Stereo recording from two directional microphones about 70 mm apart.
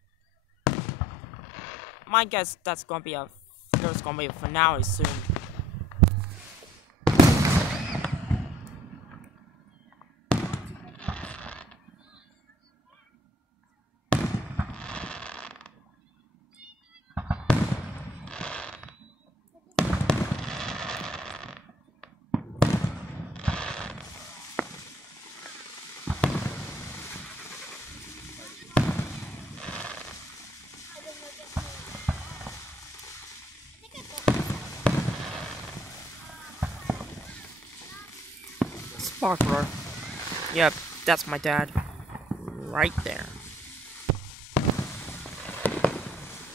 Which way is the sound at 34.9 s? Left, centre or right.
Centre.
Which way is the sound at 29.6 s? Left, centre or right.
Centre.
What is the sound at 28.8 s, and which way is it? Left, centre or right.
Fireworks, centre.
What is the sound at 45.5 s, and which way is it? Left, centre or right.
Fireworks, left.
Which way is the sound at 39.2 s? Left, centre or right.
Centre.